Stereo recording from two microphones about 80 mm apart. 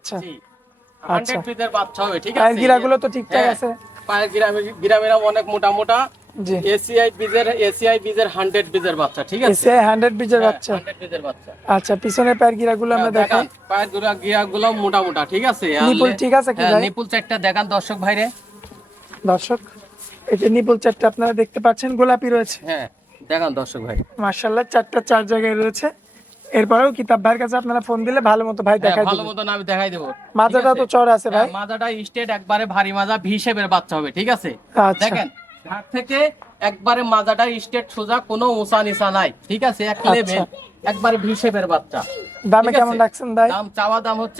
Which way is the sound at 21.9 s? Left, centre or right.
Centre.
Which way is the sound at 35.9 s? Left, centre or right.
Centre.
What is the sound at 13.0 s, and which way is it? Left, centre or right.
A man's voice, centre.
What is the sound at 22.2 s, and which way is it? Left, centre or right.
A woman's voice, centre.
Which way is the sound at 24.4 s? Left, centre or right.
Centre.